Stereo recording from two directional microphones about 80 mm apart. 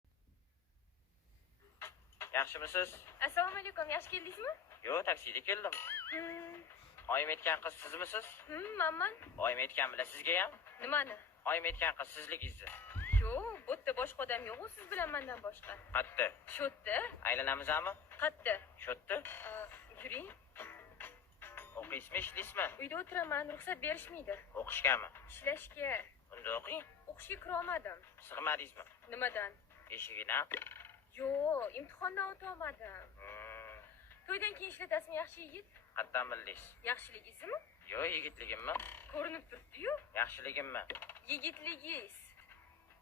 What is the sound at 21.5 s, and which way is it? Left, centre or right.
A woman's voice, left.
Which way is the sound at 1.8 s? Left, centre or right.
Left.